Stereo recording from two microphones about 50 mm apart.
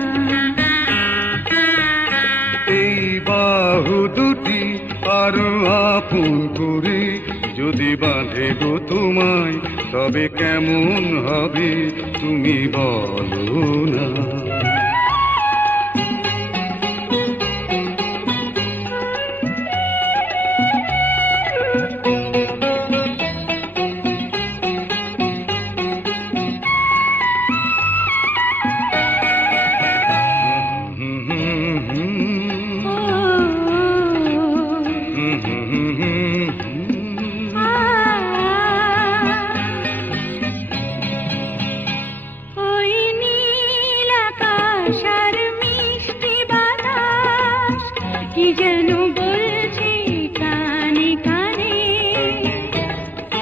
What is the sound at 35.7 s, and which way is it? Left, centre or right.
Music, left.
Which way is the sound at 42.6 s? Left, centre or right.
Left.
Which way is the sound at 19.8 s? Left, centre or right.
Left.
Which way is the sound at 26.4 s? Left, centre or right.
Left.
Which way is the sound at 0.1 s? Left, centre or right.
Left.